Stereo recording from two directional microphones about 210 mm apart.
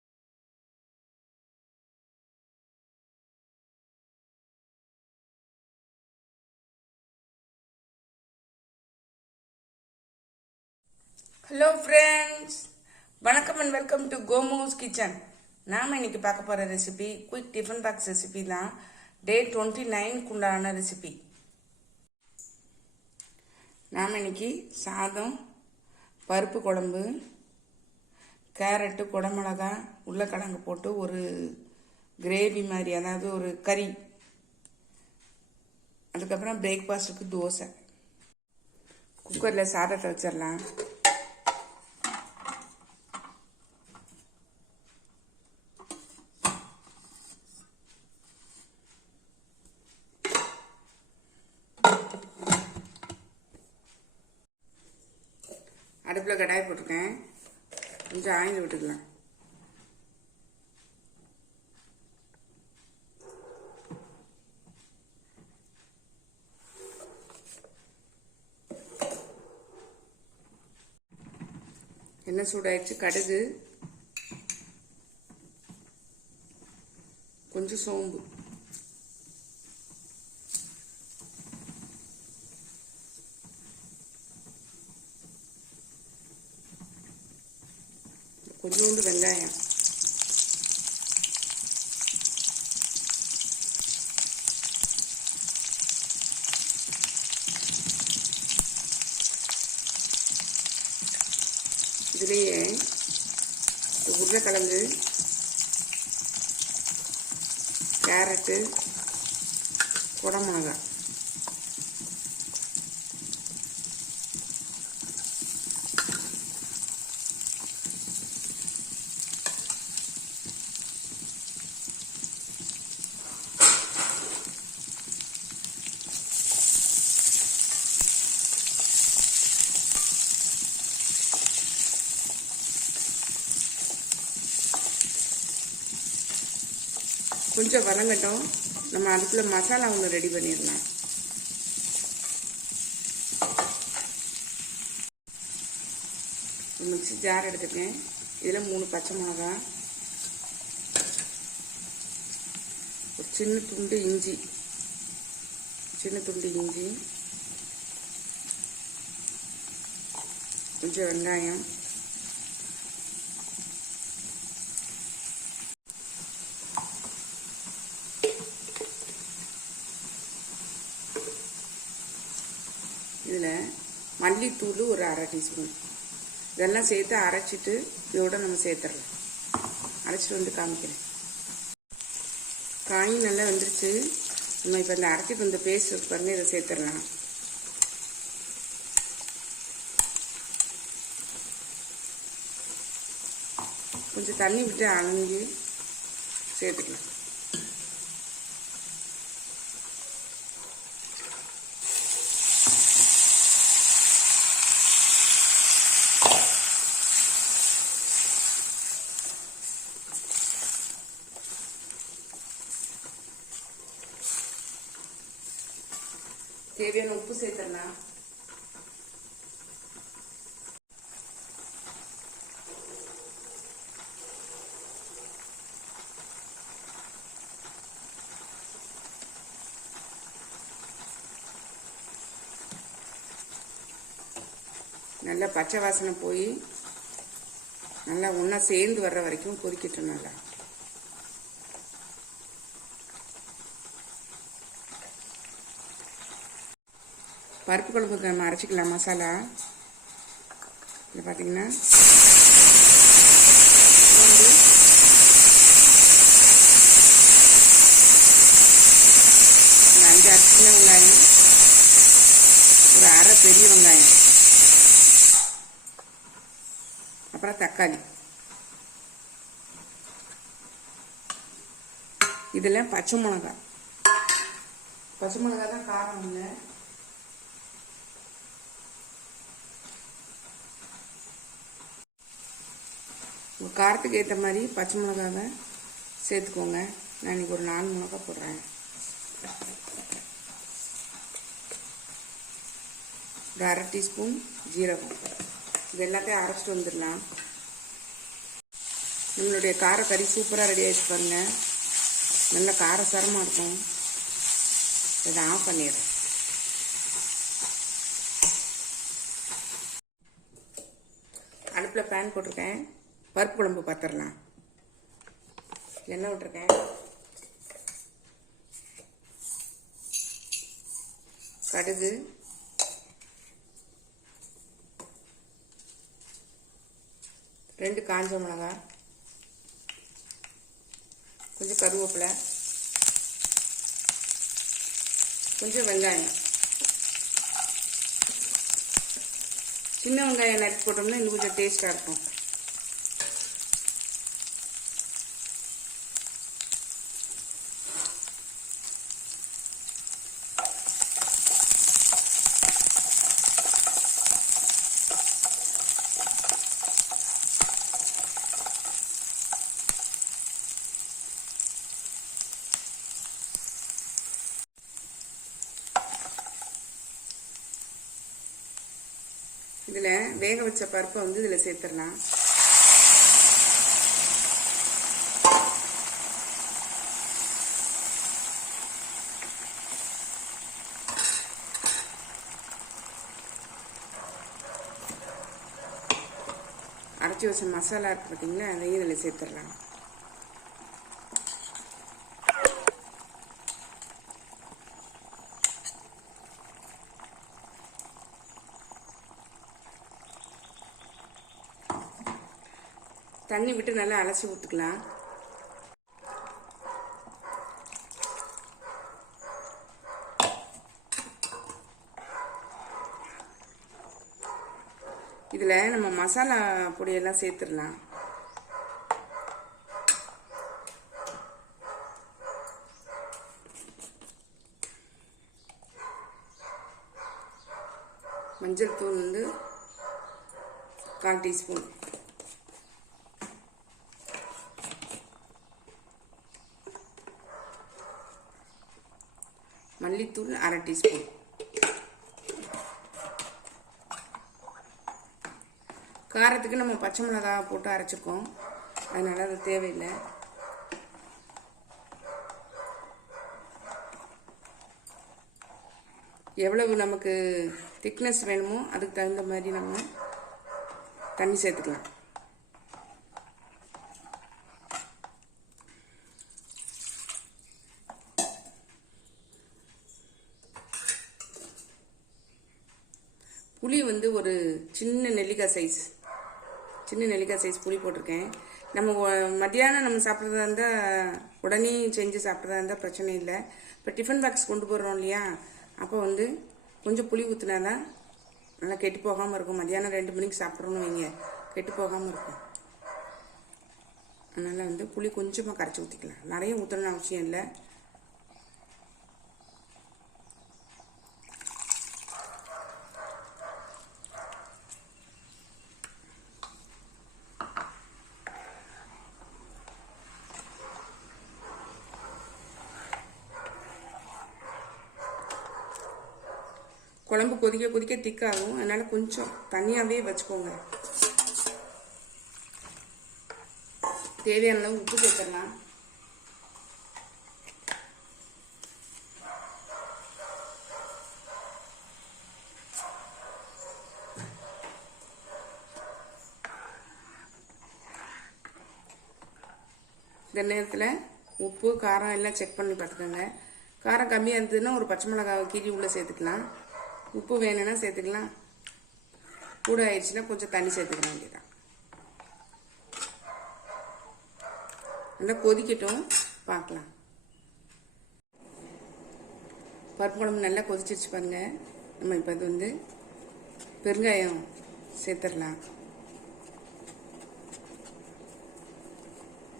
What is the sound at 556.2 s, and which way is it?
Cutlery, 40° right (ahead or behind).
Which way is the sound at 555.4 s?
50° right (ahead or behind).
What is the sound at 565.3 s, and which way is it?
A man's voice, 50° right (ahead or behind).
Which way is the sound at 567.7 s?
Centre (ahead or behind).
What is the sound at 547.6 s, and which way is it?
A man's voice, 45° right (ahead or behind).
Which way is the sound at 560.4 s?
45° right (ahead or behind).